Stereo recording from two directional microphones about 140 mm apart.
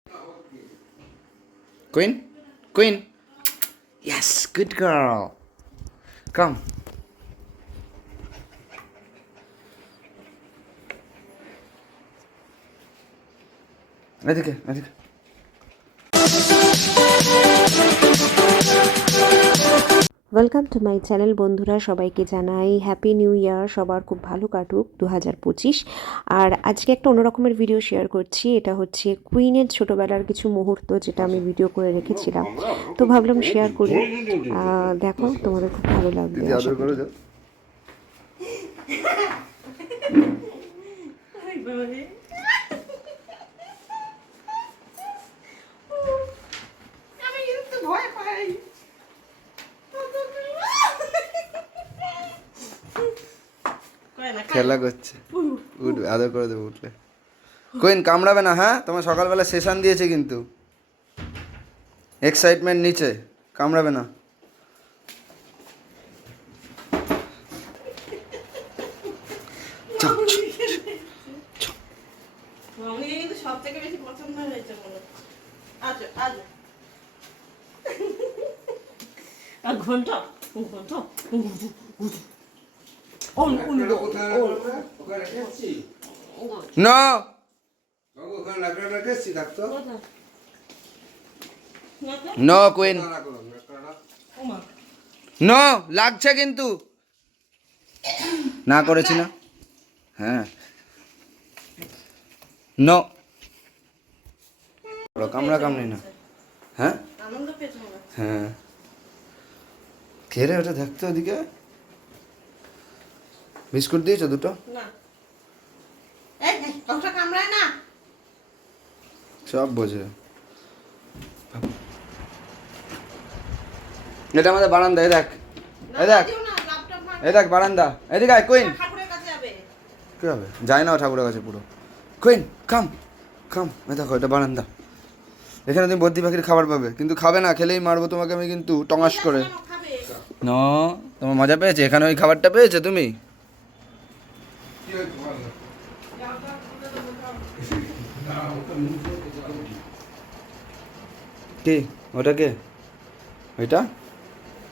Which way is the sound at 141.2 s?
20° left (ahead or behind).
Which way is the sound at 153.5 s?
10° left (ahead or behind).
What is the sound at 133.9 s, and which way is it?
A man's voice, 20° left (ahead or behind).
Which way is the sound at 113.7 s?
Centre (ahead or behind).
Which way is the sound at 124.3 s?
15° right (ahead or behind).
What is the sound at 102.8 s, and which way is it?
Speech, 45° left (ahead or behind).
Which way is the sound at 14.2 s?
5° left (ahead or behind).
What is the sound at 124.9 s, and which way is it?
Speech, 5° left (ahead or behind).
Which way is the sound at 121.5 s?
5° left (ahead or behind).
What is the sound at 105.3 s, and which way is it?
A man's voice, centre (ahead or behind).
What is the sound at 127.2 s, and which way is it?
A man's voice, 10° left (ahead or behind).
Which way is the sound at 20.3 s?
35° right (ahead or behind).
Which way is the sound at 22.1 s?
35° right (ahead or behind).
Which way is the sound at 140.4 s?
40° left (ahead or behind).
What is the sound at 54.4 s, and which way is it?
A man's voice, 15° left (ahead or behind).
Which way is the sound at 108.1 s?
Centre (ahead or behind).